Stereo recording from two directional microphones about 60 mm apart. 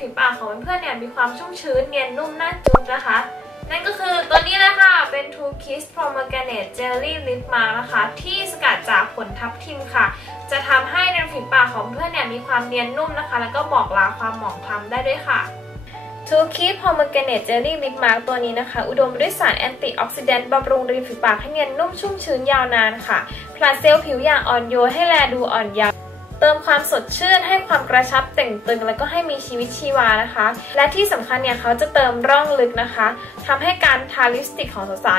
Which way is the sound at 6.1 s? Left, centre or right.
Centre.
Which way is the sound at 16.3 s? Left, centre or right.
Left.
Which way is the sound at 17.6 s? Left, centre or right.
Left.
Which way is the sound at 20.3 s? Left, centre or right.
Centre.